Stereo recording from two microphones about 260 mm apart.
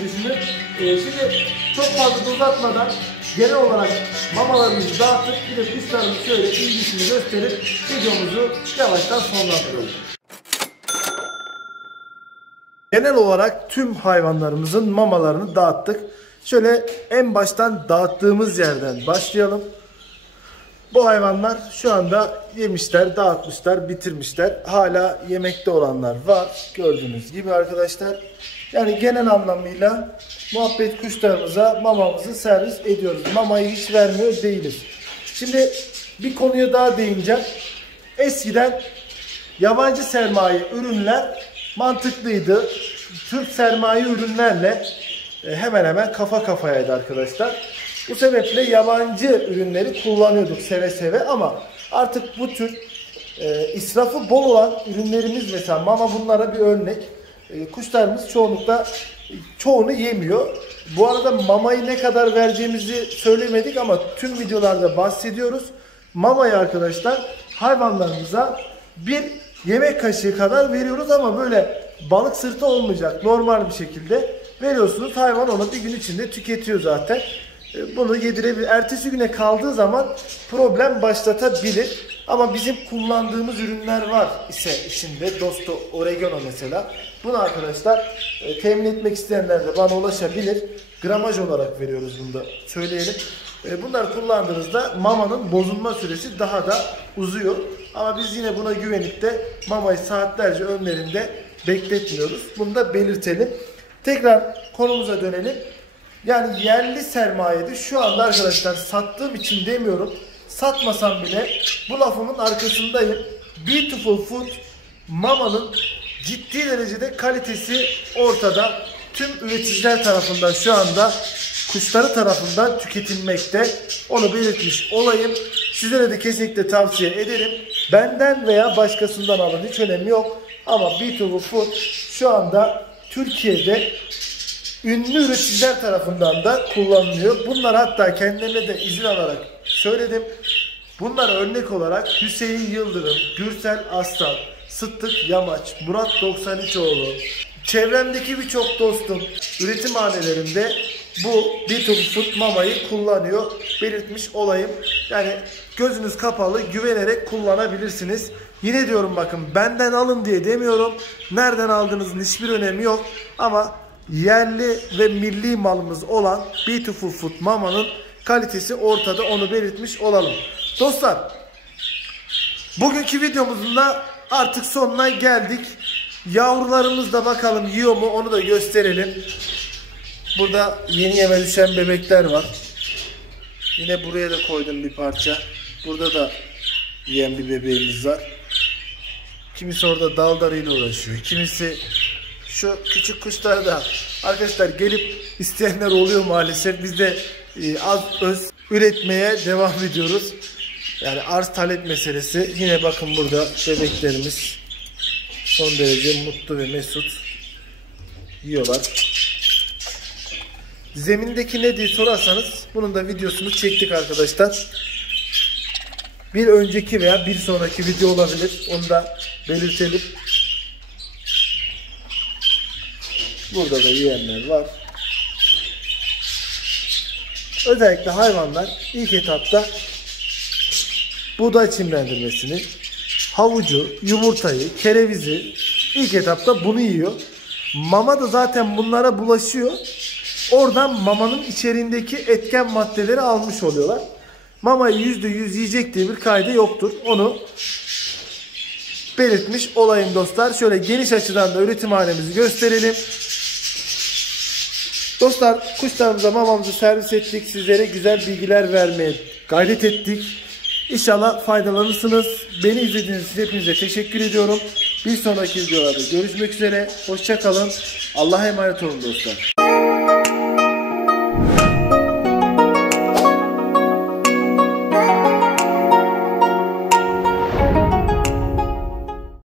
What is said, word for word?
Düşünün. Ee, şimdi çok fazla uzatmadan genel olarak mamalarımızı dağıtıp gidip kuşlarımızı şöyle ilgisini gösterip videomuzu yavaştan sonlandıralım. Genel olarak tüm hayvanlarımızın mamalarını dağıttık. Şöyle en baştan dağıttığımız yerden başlayalım. Bu hayvanlar şu anda yemişler, dağıtmışlar, bitirmişler. Hala yemekte olanlar var. Gördüğünüz gibi arkadaşlar. Yani genel anlamıyla muhabbet kuşlarımıza mamamızı servis ediyoruz. Mamayı hiç vermiyor değiliz. Şimdi bir konuya daha değineceğim. Eskiden yabancı sermaye ürünler mantıklıydı. Türk sermaye ürünlerle hemen hemen kafa kafayaydı arkadaşlar. Bu sebeple yabancı ürünleri kullanıyorduk seve seve ama artık bu tür e, israfı bol olan ürünlerimiz, mesela mama bunlara bir örnek. E, kuşlarımız çoğunlukla çoğunu yemiyor. Bu arada mamayı ne kadar vereceğimizi söylemedik ama tüm videolarda bahsediyoruz. Mamayı arkadaşlar hayvanlarımıza bir yemek kaşığı kadar veriyoruz ama böyle balık sırtı olmayacak. Normal bir şekilde veriyorsunuz. Hayvan onu bir gün içinde tüketiyor zaten. Bunu yedirebilir. Ertesi güne kaldığı zaman problem başlatabilir. Ama bizim kullandığımız ürünler var ise içinde. Dosto Oregano mesela. Bunu arkadaşlar e, temin etmek isteyenler de bana ulaşabilir. Gramaj olarak veriyoruz, bunu da söyleyelim. E, bunları kullandığınızda mamanın bozulma süresi daha da uzuyor. Ama biz yine buna güvenip de mamayı saatlerce önlerinde bekletmiyoruz. Bunu da belirtelim. Tekrar konumuza dönelim. Yani yerli sermayede şu anda arkadaşlar sattığım için demiyorum. Satmasam bile bu lafımın arkasındayım. Beautiful Food mamanın ciddi derecede kalitesi ortada. Tüm üreticiler tarafından şu anda kuşları tarafından tüketilmekte. Onu belirtmiş olayım. Sizlere de kesinlikle tavsiye ederim. Benden veya başkasından alın, hiç önemi yok. Ama Beautiful Food şu anda Türkiye'de ünlü üreticiler tarafından da kullanılıyor. Bunlar hatta kendilerine de izin alarak söyledim. Bunlara örnek olarak Hüseyin Yıldırım, Gürsel Aslan, Sıddık Yamaç, Murat doksan üç oğlu, çevremdeki birçok dostum üretim hanelerinde bu Beautiful Food mamayı kullanıyor. Belirtmiş olayım. Yani gözünüz kapalı güvenerek kullanabilirsiniz. Yine diyorum bakın, benden alın diye demiyorum. Nereden aldığınızın hiçbir önemi yok. Ama yerli ve milli malımız olan Beautiful Food mamanın kalitesi ortada, onu belirtmiş olalım. Dostlar, bugünkü videomuzun da artık sonuna geldik. Yavrularımız da bakalım yiyor mu, onu da gösterelim. Burada yeni yeme düşen bebekler var. Yine buraya da koydum bir parça. Burada da yiyen bir bebeğimiz var. Kimisi orada daldarıyla uğraşıyor. Kimisi şu küçük kuşlar da arkadaşlar gelip isteyenler oluyor maalesef. Biz de e, az öz üretmeye devam ediyoruz. Yani arz talep meselesi. Yine bakın burada bebeklerimiz son derece mutlu ve mesut yiyorlar. Zemindeki ne diye sorarsanız bunun da videosunu çektik arkadaşlar. Bir önceki veya bir sonraki video olabilir. Onu da belirtelim. Burada da yiyenler var. Özellikle hayvanlar ilk etapta buğday çimlendirmesini, havucu, yumurtayı, kerevizi ilk etapta bunu yiyor. Mama da zaten bunlara bulaşıyor. Oradan mamanın içeriğindeki etken maddeleri almış oluyorlar. Mamayı yüzde yüz yiyecek diye bir kaydı yoktur. Onu belirtmiş olayım dostlar. Şöyle geniş açıdan da üretimhanemizi gösterelim. Dostlar, kuşlarımıza mamamızı servis ettik. Sizlere güzel bilgiler vermeye gayret ettik. İnşallah faydalanırsınız. Beni izlediğiniz için hepinize teşekkür ediyorum. Bir sonraki videolarda görüşmek üzere. Hoşça kalın. Allah'a emanet olun dostlar.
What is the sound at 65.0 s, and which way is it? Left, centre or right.
A man's voice, centre.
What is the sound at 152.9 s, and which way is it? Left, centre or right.
A man's voice, centre.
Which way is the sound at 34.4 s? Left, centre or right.
Centre.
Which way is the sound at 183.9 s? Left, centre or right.
Centre.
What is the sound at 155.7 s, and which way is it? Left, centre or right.
A man's voice, centre.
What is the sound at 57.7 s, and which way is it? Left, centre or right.
A man's voice, centre.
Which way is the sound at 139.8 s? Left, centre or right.
Centre.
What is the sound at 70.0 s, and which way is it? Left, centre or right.
A man's voice, centre.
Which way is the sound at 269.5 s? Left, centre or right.
Centre.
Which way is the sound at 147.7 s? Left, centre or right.
Centre.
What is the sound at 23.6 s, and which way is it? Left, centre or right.
A man's voice, centre.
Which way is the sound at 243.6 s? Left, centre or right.
Centre.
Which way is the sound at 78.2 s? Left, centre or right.
Centre.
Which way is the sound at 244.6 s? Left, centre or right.
Centre.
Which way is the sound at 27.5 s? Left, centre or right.
Centre.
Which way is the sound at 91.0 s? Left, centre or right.
Centre.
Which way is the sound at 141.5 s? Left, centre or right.
Centre.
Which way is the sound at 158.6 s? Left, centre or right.
Centre.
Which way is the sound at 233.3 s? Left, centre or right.
Centre.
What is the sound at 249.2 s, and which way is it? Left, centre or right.
Speech, centre.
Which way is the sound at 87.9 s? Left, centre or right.
Centre.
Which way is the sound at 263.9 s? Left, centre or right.
Centre.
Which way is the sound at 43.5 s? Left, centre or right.
Centre.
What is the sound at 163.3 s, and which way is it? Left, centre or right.
A man's voice, centre.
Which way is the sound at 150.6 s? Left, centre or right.
Centre.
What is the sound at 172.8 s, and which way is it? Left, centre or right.
A man's voice, centre.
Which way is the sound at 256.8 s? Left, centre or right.
Centre.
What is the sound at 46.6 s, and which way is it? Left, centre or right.
A man's voice, centre.